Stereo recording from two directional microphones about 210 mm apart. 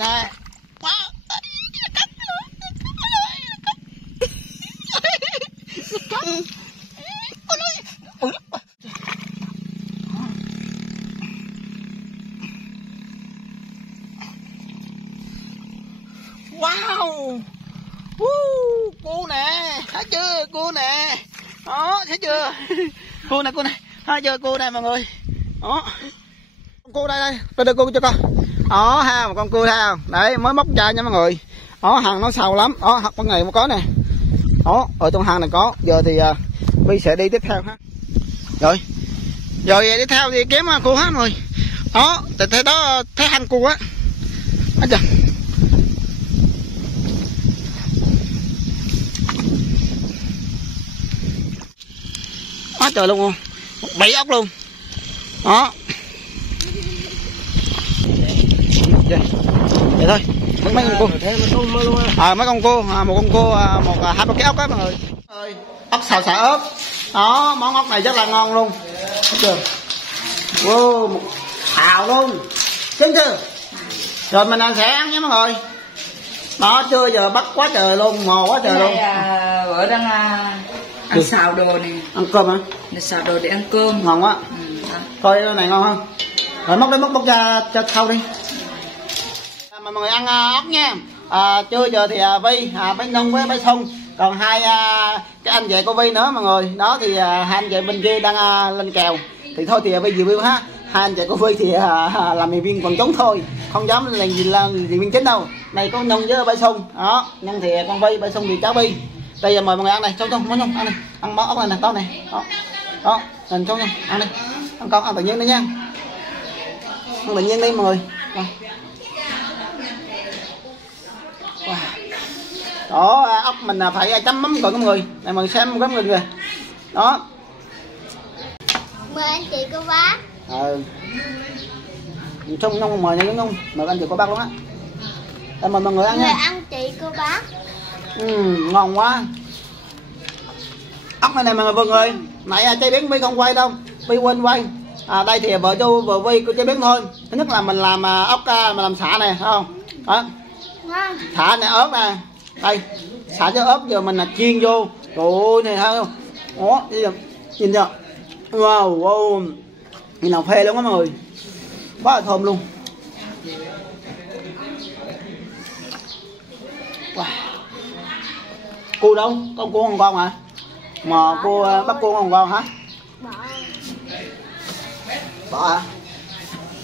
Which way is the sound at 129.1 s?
15° left (ahead or behind).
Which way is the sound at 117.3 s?
10° right (ahead or behind).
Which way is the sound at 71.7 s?
10° left (ahead or behind).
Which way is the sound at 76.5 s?
10° left (ahead or behind).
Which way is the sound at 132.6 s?
10° right (ahead or behind).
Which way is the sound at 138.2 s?
10° right (ahead or behind).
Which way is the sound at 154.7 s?
10° right (ahead or behind).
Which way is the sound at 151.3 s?
10° right (ahead or behind).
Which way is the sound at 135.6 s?
15° right (ahead or behind).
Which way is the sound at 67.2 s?
5° left (ahead or behind).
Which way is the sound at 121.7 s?
15° right (ahead or behind).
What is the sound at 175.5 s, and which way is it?
A man's voice, 20° right (ahead or behind).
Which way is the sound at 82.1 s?
10° left (ahead or behind).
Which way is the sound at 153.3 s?
10° right (ahead or behind).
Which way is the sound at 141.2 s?
10° right (ahead or behind).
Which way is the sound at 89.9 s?
5° right (ahead or behind).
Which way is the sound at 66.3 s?
5° right (ahead or behind).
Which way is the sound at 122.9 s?
10° right (ahead or behind).